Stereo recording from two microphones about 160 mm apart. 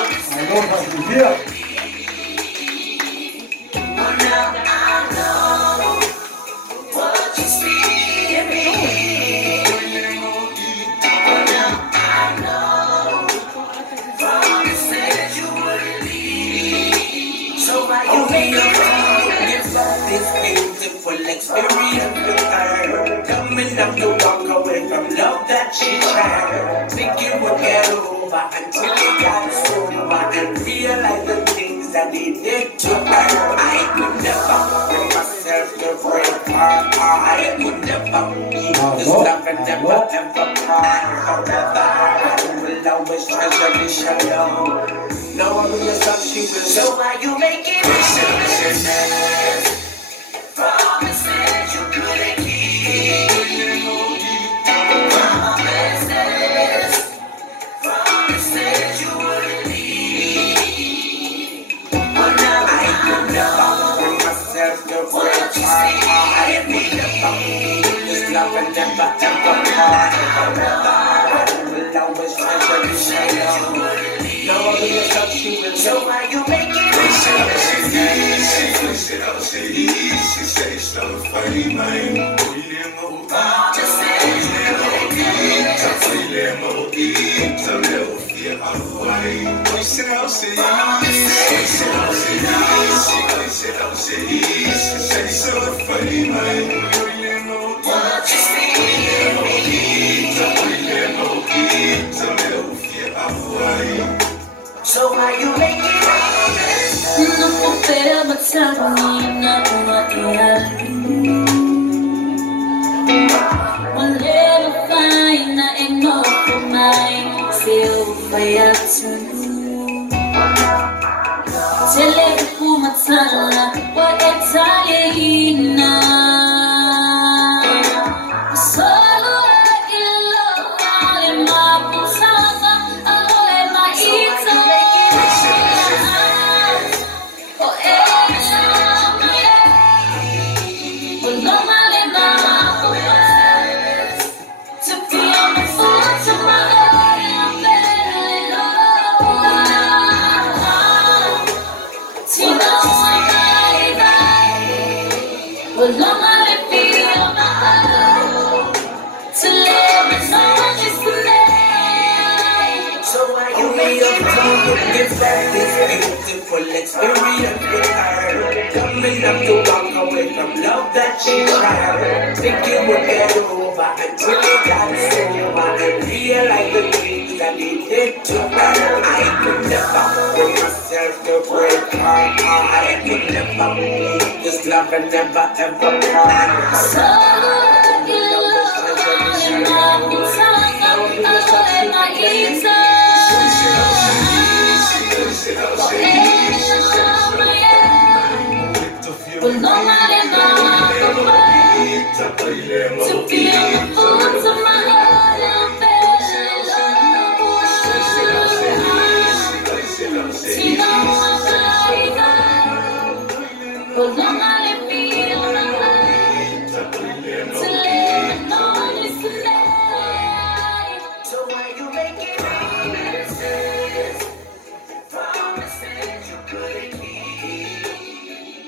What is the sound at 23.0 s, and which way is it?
Music, 80° left.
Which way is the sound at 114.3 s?
85° left.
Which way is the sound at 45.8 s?
80° left.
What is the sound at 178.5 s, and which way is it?
Music, 80° left.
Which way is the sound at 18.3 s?
80° left.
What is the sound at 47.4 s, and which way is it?
Music, 80° left.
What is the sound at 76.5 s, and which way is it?
Music, 80° left.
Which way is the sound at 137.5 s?
80° left.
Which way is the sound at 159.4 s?
80° left.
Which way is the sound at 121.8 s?
80° left.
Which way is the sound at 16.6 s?
85° left.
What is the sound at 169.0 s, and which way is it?
Music, 80° left.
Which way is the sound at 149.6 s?
80° left.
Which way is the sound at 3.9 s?
80° left.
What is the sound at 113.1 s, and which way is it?
Music, 85° left.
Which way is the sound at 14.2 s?
75° left (ahead or behind).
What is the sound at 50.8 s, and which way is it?
Music, 80° left.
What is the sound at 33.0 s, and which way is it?
Music, 85° left.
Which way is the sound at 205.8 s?
85° left.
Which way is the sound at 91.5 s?
75° left (ahead or behind).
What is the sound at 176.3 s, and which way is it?
Music, 80° left.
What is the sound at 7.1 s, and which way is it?
Music, 80° left.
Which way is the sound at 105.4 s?
90° left.